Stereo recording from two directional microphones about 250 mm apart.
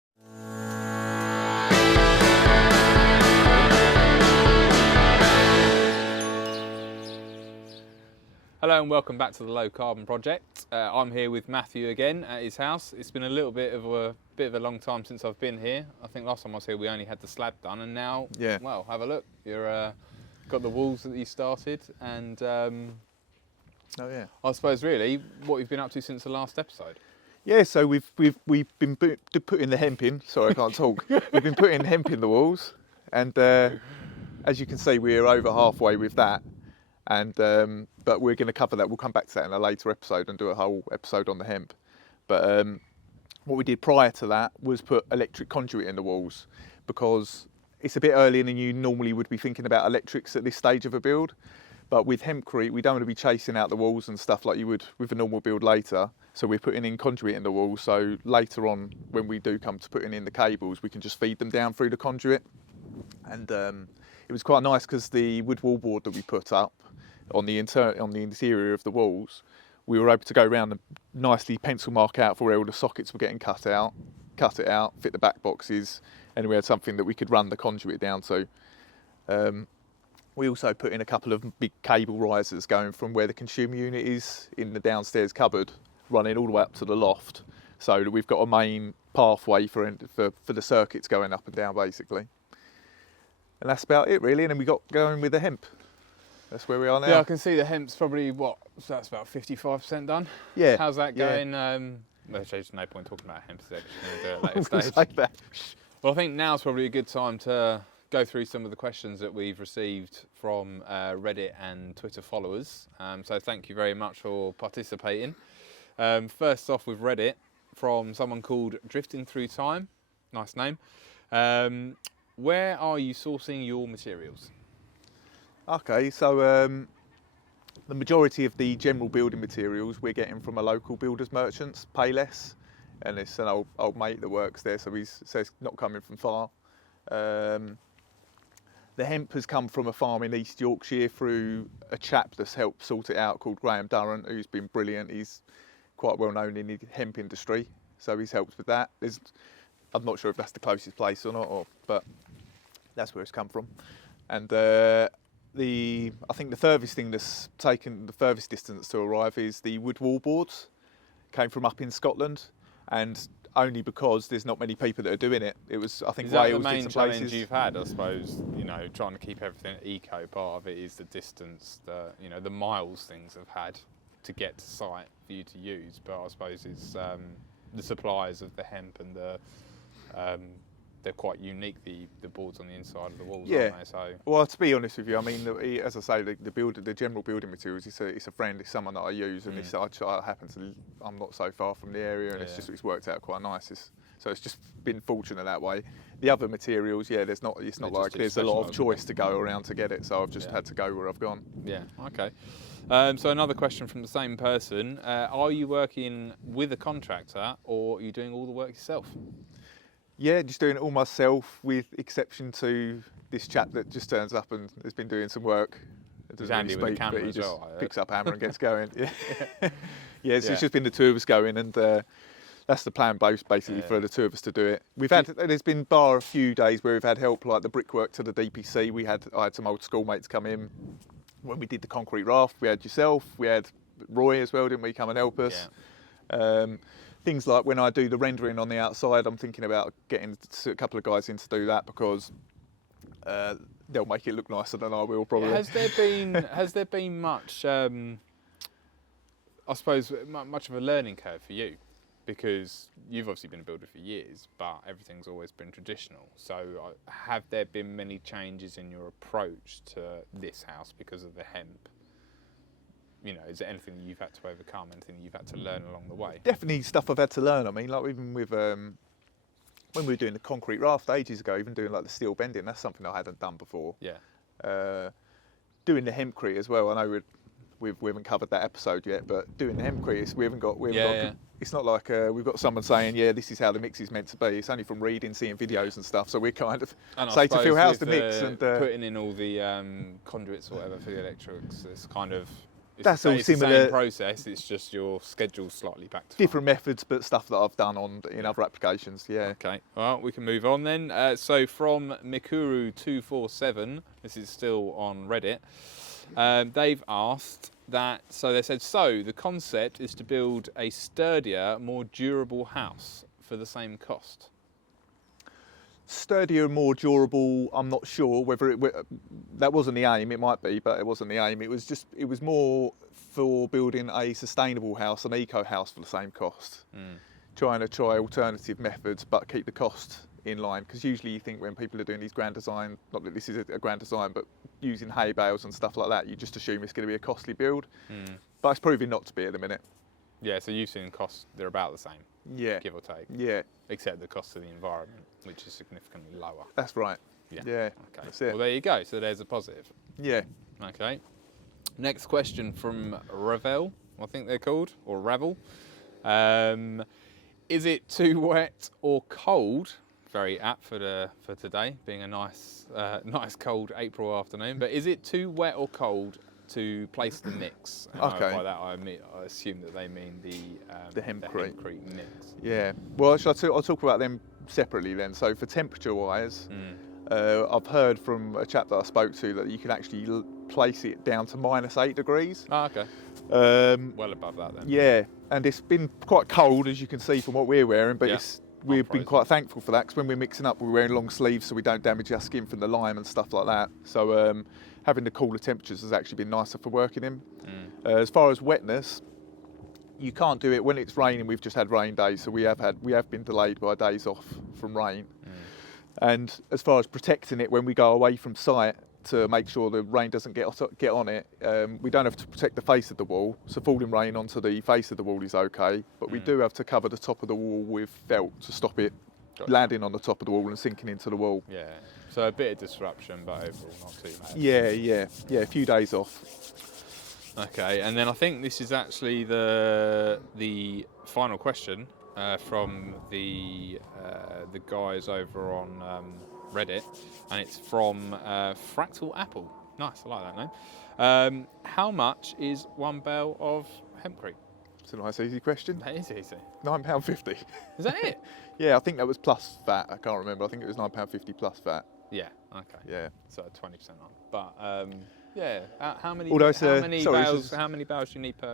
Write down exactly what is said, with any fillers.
Hello and welcome back to the Low Carbon Project. Uh, I'm here with Matthew again at his house. It's been a little bit of a bit of a long time since I've been here. I think last time I was here we only had the slab done, and now, yeah. well, have a look. You're uh, got the walls that you started, and um, oh yeah. I suppose really what you've been up to since the last episode. Yeah, so we've we've we've been put, putting the hemp in. Sorry, I can't talk. We've been putting hemp in the walls, and uh, as you can see, we're over halfway with that. And um, but we're going to cover that. We'll come back to that in a later episode and do a whole episode on the hemp. But um, what we did prior to that was put electric conduit in the walls, because it's a bit earlier than you normally would be thinking about electrics at this stage of a build. But with hempcrete, we don't want to be chasing out the walls and stuff like you would with a normal build later. So we're putting in conduit in the walls. So later on, when we do come to putting in the cables, we can just feed them down through the conduit. And um, it was quite nice because the wood wallboard that we put up on the inter on the interior of the walls, we were able to go around and nicely pencil mark out for where all the sockets were getting cut out, cut it out, fit the back boxes, and we had something that we could run the conduit down to. Um, we also put in a couple of big cable risers going from where the consumer unit is in the downstairs cupboard, running all the way up to the loft, so that we've got a main pathway for for, for the circuits going up and down basically. And that's about it really, and then we got going with the hemp. That's where we are now. Yeah, I can see the hemp's probably, what, so that's about fifty-five percent done? Yeah. How's that going? Yeah. Um, well, there's no point talking about hemp today, because we're going to do it at a later stage. Like that. Well, I think now's probably a good time to go through some of the questions that we've received from uh, Reddit and Twitter followers. Um, so thank you very much for participating. Um, first off with Reddit, from someone called Drifting Through Time. Nice name. Um, where are you sourcing your materials? Okay, so um, the majority of the general building materials we're getting from a local builders merchants, Payless, and it's an old old mate that works there, so he's so it's not coming from far. Um, the hemp has come from a farm in East Yorkshire through a chap that's helped sort it out called Graham Durrant, who's been brilliant. He's quite well known in the hemp industry, so he's helped with that. There's, I'm not sure if that's the closest place or not, or, but that's where it's come from. And uh, The I think the furthest thing that's taken the furthest distance to arrive is the wood wallboards. Came from up in Scotland, and only because there's not many people that are doing it. It was I think is that Wales the main did some challenge places. You've had, I suppose. You know, trying to keep everything eco. Part of it is the distance, the you know the miles things have had to get to site for you to use. But I suppose it's um, the suppliers of the hemp and the. Um, They're quite unique, the, the boards on the inside of the walls, yeah. aren't they? So. Well, to be honest with you, I mean, the, as I say, the, the build, the general building materials, it's a, it's a friend, it's someone that I use, and mm. it's, I, I happen to, I'm not so far from the area, and yeah. it's just it's worked out quite nice. It's, so it's just been fortunate that way. The other materials, yeah, there's not, it's not They're like there's a lot of choice to go around to get it, so I've just yeah. had to go where I've gone. Yeah, okay. Um, so another question from the same person: uh, are you working with a contractor, or are you doing all the work yourself? Yeah, just doing it all myself, with exception to this chap that just turns up and has been doing some work. He's handy with the camera as well. He just picks up hammer and gets going. Yeah, yeah, so yeah. It's just been the two of us going, and uh, that's the plan, both basically yeah. for the two of us to do it. We've had there's been bar a few days where we've had help, like the brickwork to the D P C. We had I had some old schoolmates come in when we did the concrete raft. We had yourself, we had Roy as well, didn't we? Come and help us. Yeah. Um, Things like when I do the rendering on the outside, I'm thinking about getting a couple of guys in to do that, because uh, they'll make it look nicer than I will probably. Yeah, has there been has there been much um, I suppose, much of a learning curve for you, because you've obviously been a builder for years, but everything's always been traditional. So have there been many changes in your approach to this house because of the hemp? You know, is there anything that you've had to overcome, anything that you've had to learn along the way? Definitely stuff I've had to learn. I mean, like even with, um, when we were doing the concrete raft ages ago, even doing like the steel bending, that's something I hadn't done before. Yeah. Uh, doing the hempcrete as well, I know we'd, We've, we haven't covered that episode yet, but doing the hempcrete, we haven't got. We haven't yeah, got yeah. It's not like uh, we've got someone saying, "Yeah, this is how the mix is meant to be." It's only from reading, seeing videos and stuff. So we kind of and say to Phil, "How's the mix?" Uh, and uh, putting in all the um, conduits or whatever for the electrics. It's kind of it's that's the, all it's similar. The same process. It's just your schedule's slightly back to different front. Methods, but stuff that I've done on in yeah. other applications. Yeah. Okay. Well, we can move on then. Uh, so from Mikuru two four seven, this is still on Reddit. Um, they've asked that, so they said, so the concept is to build a sturdier, more durable house for the same cost. Sturdier, more durable, I'm not sure whether it, that wasn't the aim, it might be, but it wasn't the aim. It was just, it was more for building a sustainable house, an eco house for the same cost. Mm. Trying to try alternative methods, but keep the cost in line, because usually you think when people are doing these grand design, not that this is a grand design, but using hay bales and stuff like that, you just assume it's going to be a costly build. Mm. But it's proving not to be at the minute. Yeah, so you've seen costs, they're about the same, yeah, give or take. Yeah. Except the cost of the environment, which is significantly lower. That's right. Yeah. Yeah. Okay. That's it. Well, there you go. So there's a positive. Yeah. Okay. Next question from Ravel, I think they're called, or Ravel. Um, is it too wet or cold? Very apt for the for today, being a nice uh, nice cold April afternoon. But is it too wet or cold to place the mix? And okay. By that I, mean, I assume that they mean the um, the hempcrete mix. Yeah. Well, shall I t- I'll talk about them separately then. So for temperature-wise, mm. uh, I've heard from a chap that I spoke to that you can actually l- place it down to minus eight degrees. Oh, okay. Um, well above that then. Yeah, and it's been quite cold, as you can see from what we're wearing, but yeah. it's. We've been quite thankful for that, because when we're mixing up, we're wearing long sleeves so we don't damage our skin from the lime and stuff like that. So um, having the cooler temperatures has actually been nicer for working in. Mm. Uh, as far as wetness, you can't do it when it's raining. We've just had rain days, so we have had we have been delayed by days off from rain. Mm. And as far as protecting it, when we go away from site to make sure the rain doesn't get get on it, um, we don't have to protect the face of the wall, so falling rain onto the face of the wall is okay, but mm. we do have to cover the top of the wall with felt to stop it Got landing you. on the top of the wall and sinking into the wall. Yeah, so a bit of disruption, but overall not too bad. Yeah, yeah, yeah, a few days off. Okay, and then I think this is actually the the final question uh, from the uh, the guys over on um, Reddit, and it's from uh, Fractal Apple. Nice, I like that name. Um, how much is one bale of hempcrete? It's a nice, easy question. That is easy. nine pounds fifty. Is that it? Yeah, I think that was plus V A T. I can't remember. I think it was nine pounds fifty plus V A T. Yeah, okay. Yeah. So twenty percent on. But, um, yeah, how many, Although, how, uh, many sorry, bales, how many bales do you need per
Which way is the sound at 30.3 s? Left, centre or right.
Left.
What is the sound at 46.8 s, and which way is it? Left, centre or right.
Speech, centre.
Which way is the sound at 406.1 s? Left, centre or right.
Centre.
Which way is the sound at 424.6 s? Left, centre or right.
Centre.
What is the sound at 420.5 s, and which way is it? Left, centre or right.
Speech, left.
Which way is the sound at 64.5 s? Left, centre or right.
Centre.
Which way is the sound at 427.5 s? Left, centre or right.
Centre.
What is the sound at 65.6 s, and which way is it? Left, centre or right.
Speech, left.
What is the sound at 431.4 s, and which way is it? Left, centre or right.
Speech, centre.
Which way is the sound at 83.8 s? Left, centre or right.
Centre.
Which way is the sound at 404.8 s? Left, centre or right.
Centre.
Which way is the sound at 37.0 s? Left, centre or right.
Centre.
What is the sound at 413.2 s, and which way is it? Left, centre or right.
Speech, left.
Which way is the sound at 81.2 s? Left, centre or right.
Centre.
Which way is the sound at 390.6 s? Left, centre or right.
Centre.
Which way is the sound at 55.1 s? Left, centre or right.
Left.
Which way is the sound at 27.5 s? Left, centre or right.
Centre.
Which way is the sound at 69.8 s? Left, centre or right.
Centre.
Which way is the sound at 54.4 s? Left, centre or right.
Centre.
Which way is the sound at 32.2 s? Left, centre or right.
Centre.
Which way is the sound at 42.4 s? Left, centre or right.
Centre.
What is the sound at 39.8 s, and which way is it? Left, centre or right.
Speech, centre.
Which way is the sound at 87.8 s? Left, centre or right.
Centre.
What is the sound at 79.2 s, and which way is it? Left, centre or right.
Speech, centre.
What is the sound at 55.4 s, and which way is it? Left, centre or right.
Speech, centre.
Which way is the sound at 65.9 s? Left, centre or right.
Centre.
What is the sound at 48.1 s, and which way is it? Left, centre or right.
Speech, centre.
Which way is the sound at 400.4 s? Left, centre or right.
Centre.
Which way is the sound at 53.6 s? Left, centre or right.
Left.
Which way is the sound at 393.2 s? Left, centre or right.
Centre.